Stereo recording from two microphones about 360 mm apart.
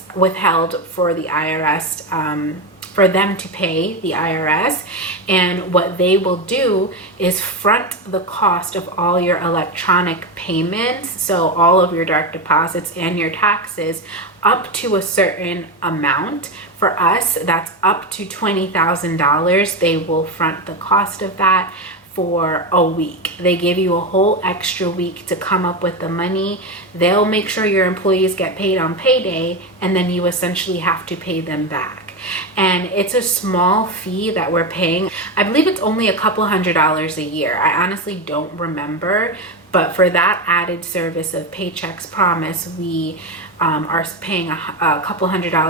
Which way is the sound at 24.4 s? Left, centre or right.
Centre.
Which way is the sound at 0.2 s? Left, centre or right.
Centre.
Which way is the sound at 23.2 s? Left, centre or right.
Centre.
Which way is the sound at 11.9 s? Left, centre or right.
Centre.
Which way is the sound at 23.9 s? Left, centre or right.
Centre.